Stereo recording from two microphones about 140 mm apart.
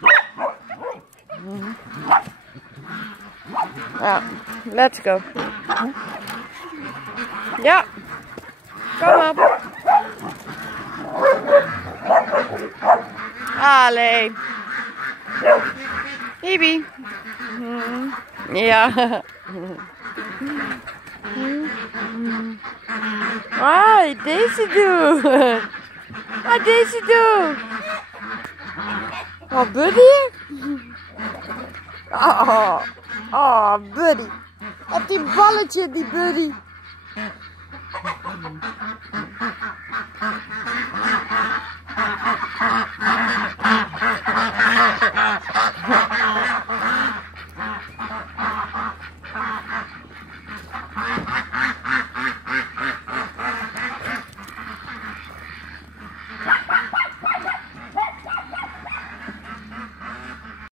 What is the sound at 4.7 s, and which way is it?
Speech, 15° left (ahead or behind).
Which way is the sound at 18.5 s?
Centre (ahead or behind).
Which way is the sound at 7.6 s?
5° left (ahead or behind).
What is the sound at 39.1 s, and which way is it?
Duck, 25° left (ahead or behind).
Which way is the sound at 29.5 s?
30° left (ahead or behind).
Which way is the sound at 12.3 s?
15° left (ahead or behind).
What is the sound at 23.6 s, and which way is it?
Speech, 10° left (ahead or behind).